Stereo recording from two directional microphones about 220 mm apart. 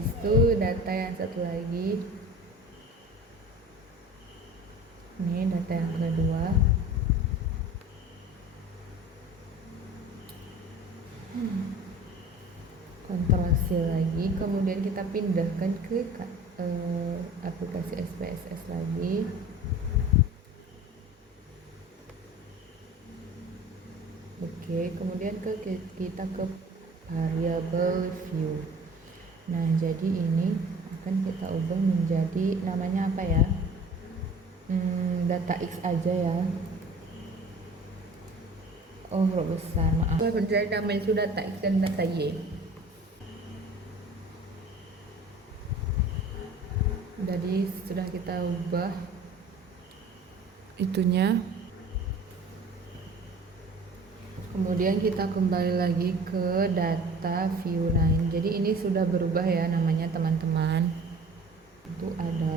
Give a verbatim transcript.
Itu data yang satu lagi. Ini data yang kedua. Hmm. Ctrl C lagi, kemudian kita pindahkan ke uh, aplikasi S P S S lagi. Oke, kemudian ke kita ke variable view. Nah, jadi ini akan kita ubah menjadi namanya apa ya? Hmm, data X aja ya. Oh, huruf besar, maaf. Jadi namanya sudah data X dan data Y. Jadi sudah kita ubah itunya. Kemudian kita kembali lagi ke data view line. Jadi ini sudah berubah ya namanya teman-teman. Itu ada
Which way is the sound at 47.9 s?
45° right (ahead or behind).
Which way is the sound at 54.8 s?
40° right (ahead or behind).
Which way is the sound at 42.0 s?
45° right (ahead or behind).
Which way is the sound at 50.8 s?
50° right (ahead or behind).